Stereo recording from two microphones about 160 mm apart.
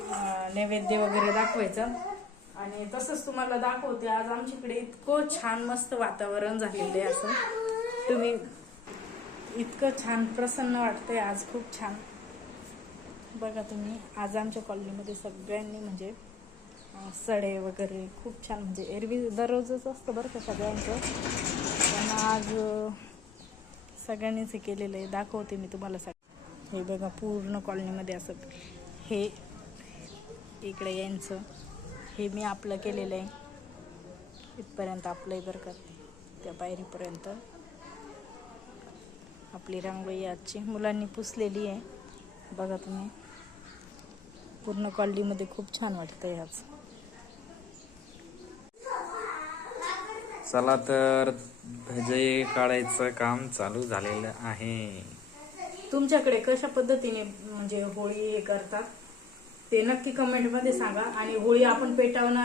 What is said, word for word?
नैवेद्य वगैरे दाखवायचं. आणि तसंच तुम्हाला दाखवते आज आमच्याकडे इतकं छान मस्त वातावरण झालेलं आहे. असं तुम्ही इतकं छान प्रसन्न वाटतंय आज, खूप छान. बघा तुम्ही आज आमच्या कॉलनीमध्ये सगळ्यांनी म्हणजे सडे वगैरे खूप छान, म्हणजे एरवी दररोजच असतं बरं का सगळ्यांचं, पण आज सगळ्यांनीच हे केलेलं आहे. दाखवते मी तुम्हाला सगळं. हे बघा पूर्ण कॉलनीमध्ये असं हे इकडे यांचं हे मी आपलं केलेलं आहे. इथपर्यंत आपलं आहे बरं का, त्या पायरीपर्यंत आपली रांगोळी आजची मुलांनी पुसलेली आहे. बघा तुम्ही पूर्ण कॉलनीमध्ये खूप छान वाटतंय आज. चला तर भजे काढायचं काम चालू झालेलं आहे. तुमच्याकडे कशा पद्धतीने म्हणजे होळी हे करतात ते नक्की कमेंट मध्ये सांगा. आणि होळी आपण पेटवणार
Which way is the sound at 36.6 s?
Centre (ahead or behind).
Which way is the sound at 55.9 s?
20° right (ahead or behind).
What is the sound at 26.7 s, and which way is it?
Speech, 20° right (ahead or behind).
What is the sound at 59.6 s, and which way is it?
Speech, 20° right (ahead or behind).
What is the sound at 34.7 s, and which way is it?
A woman's voice, 5° left (ahead or behind).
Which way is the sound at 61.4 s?
30° right (ahead or behind).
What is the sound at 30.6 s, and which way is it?
A woman's voice, 5° left (ahead or behind).